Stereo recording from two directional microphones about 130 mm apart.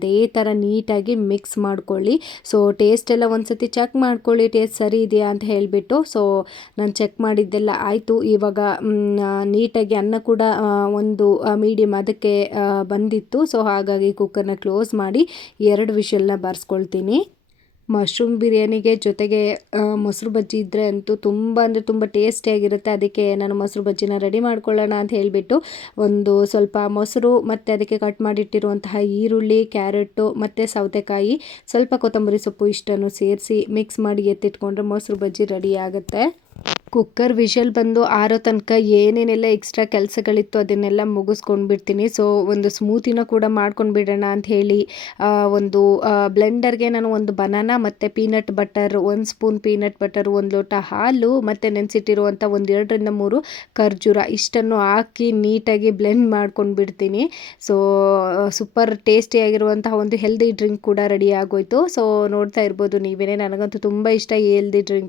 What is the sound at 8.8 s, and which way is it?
Speech, 20° left (ahead or behind).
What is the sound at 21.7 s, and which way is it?
Speech, 50° left (ahead or behind).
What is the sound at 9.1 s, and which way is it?
Speech, 40° left (ahead or behind).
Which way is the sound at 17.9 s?
50° left (ahead or behind).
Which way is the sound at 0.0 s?
40° left (ahead or behind).